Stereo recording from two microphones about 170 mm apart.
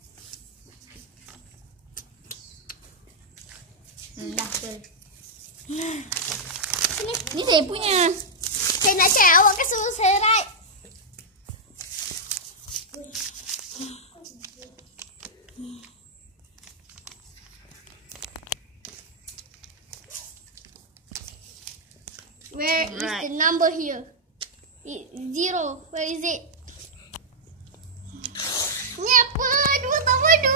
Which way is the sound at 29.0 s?
50° right (ahead or behind).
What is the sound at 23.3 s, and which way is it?
A woman's voice, 50° right (ahead or behind).